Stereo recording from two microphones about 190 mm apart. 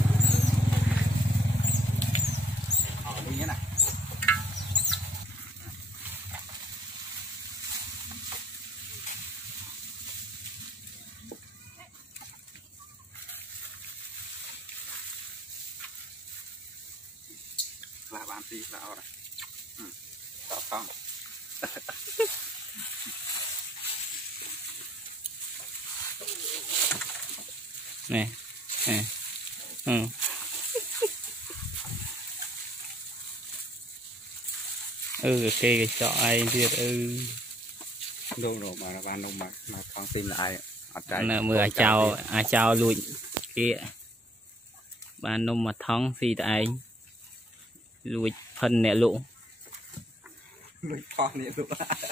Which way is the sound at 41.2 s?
10° right (ahead or behind).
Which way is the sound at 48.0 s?
5° left (ahead or behind).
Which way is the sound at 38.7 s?
40° left (ahead or behind).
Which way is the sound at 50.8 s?
45° right (ahead or behind).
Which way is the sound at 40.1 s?
25° left (ahead or behind).